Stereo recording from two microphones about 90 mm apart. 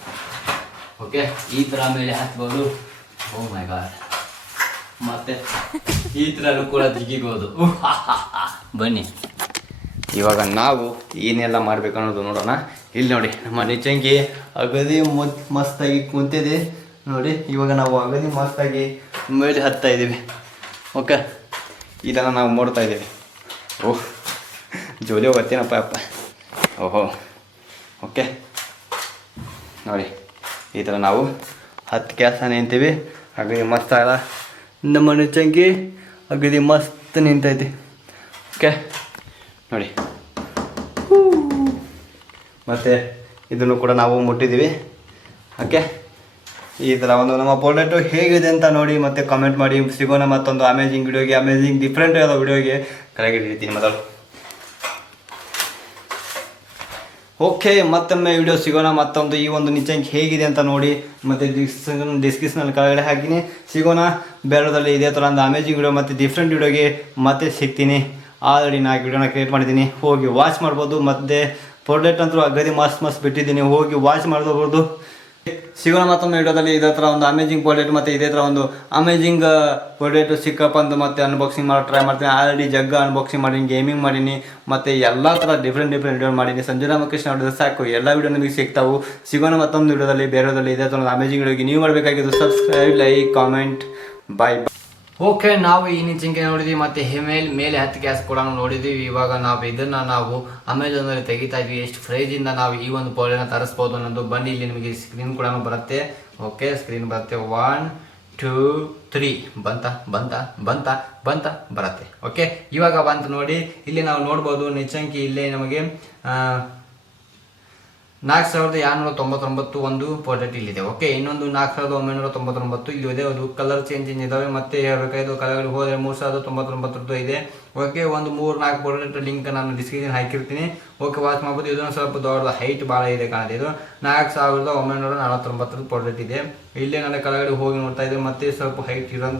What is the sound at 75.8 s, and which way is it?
A man's voice, centre (ahead or behind).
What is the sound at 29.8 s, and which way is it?
Speech, 5° right (ahead or behind).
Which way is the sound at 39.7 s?
Centre (ahead or behind).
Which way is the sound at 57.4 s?
Centre (ahead or behind).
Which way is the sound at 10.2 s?
10° right (ahead or behind).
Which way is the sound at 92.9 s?
5° left (ahead or behind).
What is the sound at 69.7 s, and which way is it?
A man's voice, 5° right (ahead or behind).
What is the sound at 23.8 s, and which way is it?
A man's voice, 20° right (ahead or behind).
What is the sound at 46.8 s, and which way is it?
A man's voice, 5° right (ahead or behind).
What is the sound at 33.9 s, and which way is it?
A man's voice, 20° right (ahead or behind).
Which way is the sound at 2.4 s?
10° right (ahead or behind).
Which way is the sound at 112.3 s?
Centre (ahead or behind).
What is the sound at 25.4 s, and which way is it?
Speech, 5° right (ahead or behind).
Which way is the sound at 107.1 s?
Centre (ahead or behind).